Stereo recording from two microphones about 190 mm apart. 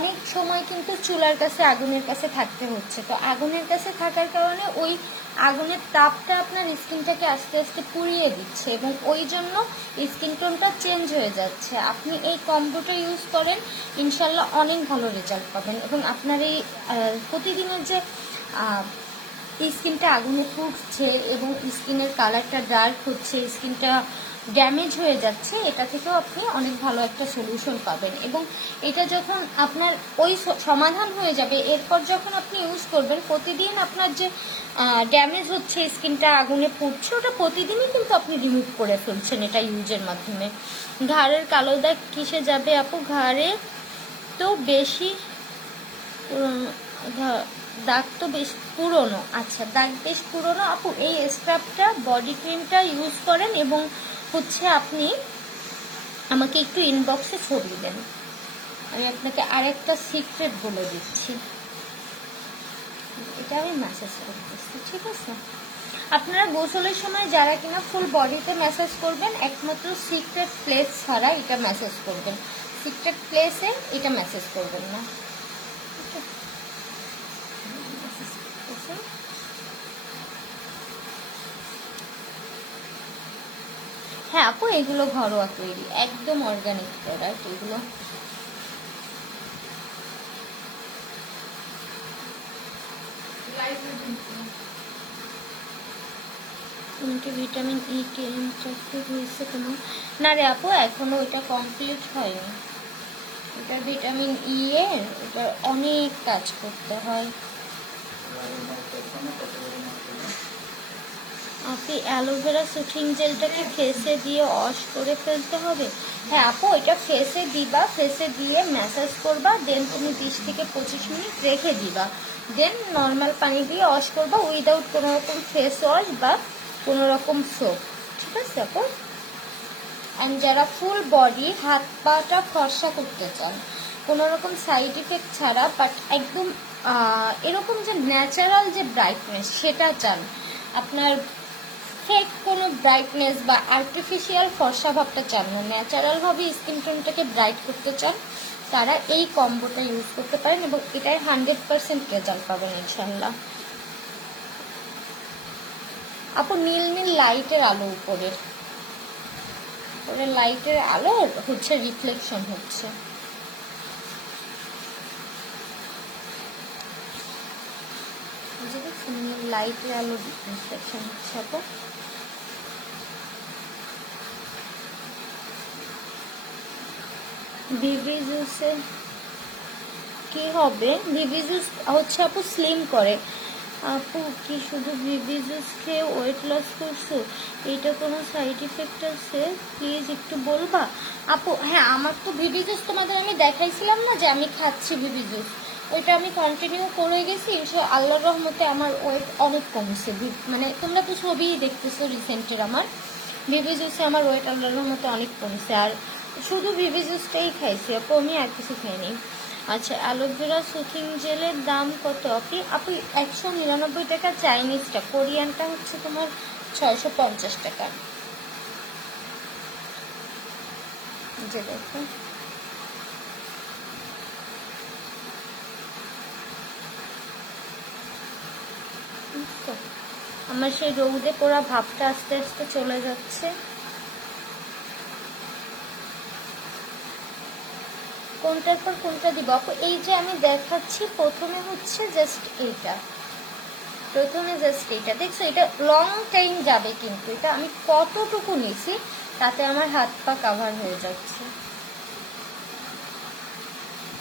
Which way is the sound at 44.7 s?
Centre (ahead or behind).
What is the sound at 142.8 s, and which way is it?
A woman's voice, 25° right (ahead or behind).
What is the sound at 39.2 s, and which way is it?
Speech, 10° right (ahead or behind).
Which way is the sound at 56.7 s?
10° right (ahead or behind).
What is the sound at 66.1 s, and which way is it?
Speech, 10° right (ahead or behind).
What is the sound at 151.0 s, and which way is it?
Speech, 15° right (ahead or behind).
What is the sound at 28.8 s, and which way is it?
Speech, 20° right (ahead or behind).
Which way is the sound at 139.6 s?
20° right (ahead or behind).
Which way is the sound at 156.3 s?
15° right (ahead or behind).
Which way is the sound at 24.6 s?
10° right (ahead or behind).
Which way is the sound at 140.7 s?
30° right (ahead or behind).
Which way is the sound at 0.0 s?
15° right (ahead or behind).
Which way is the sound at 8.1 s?
15° right (ahead or behind).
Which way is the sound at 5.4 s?
15° right (ahead or behind).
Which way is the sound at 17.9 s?
15° right (ahead or behind).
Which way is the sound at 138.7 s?
20° right (ahead or behind).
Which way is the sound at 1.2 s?
15° right (ahead or behind).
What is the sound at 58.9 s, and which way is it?
Speech, 15° right (ahead or behind).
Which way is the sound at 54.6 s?
10° right (ahead or behind).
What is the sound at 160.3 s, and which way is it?
A woman's voice, 25° right (ahead or behind).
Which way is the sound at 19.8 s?
15° right (ahead or behind).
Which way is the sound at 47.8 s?
Centre (ahead or behind).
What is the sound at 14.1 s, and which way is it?
Speech, 20° right (ahead or behind).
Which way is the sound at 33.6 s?
15° right (ahead or behind).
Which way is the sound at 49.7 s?
15° right (ahead or behind).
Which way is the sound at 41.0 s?
Centre (ahead or behind).